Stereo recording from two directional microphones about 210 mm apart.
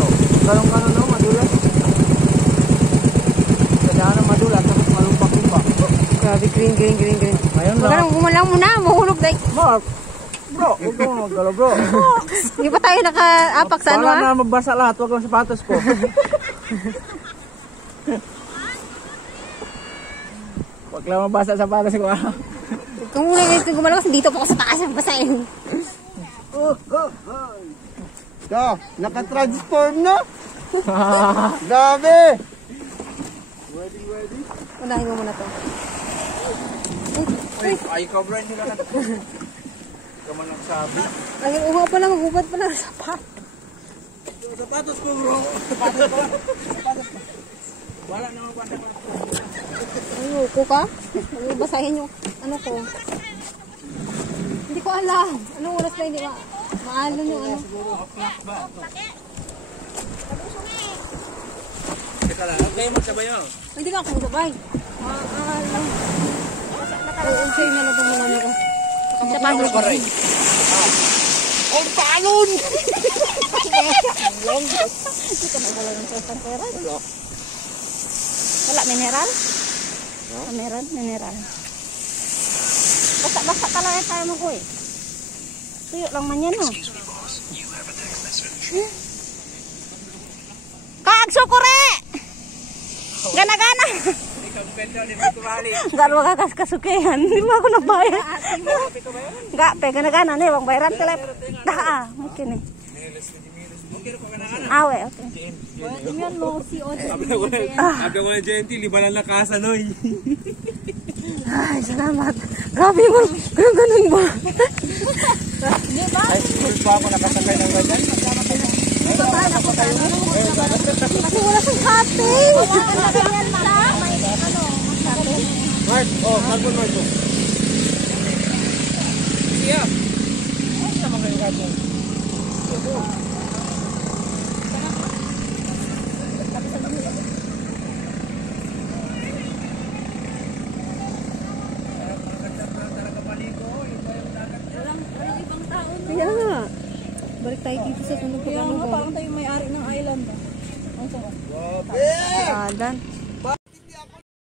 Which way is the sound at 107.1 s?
35° left (ahead or behind).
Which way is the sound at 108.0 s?
55° left (ahead or behind).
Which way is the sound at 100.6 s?
15° left (ahead or behind).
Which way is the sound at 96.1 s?
5° left (ahead or behind).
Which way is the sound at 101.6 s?
Centre (ahead or behind).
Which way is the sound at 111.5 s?
15° right (ahead or behind).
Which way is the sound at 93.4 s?
Centre (ahead or behind).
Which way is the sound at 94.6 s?
45° left (ahead or behind).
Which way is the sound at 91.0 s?
10° right (ahead or behind).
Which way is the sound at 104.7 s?
5° left (ahead or behind).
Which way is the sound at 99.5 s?
15° left (ahead or behind).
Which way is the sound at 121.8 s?
15° right (ahead or behind).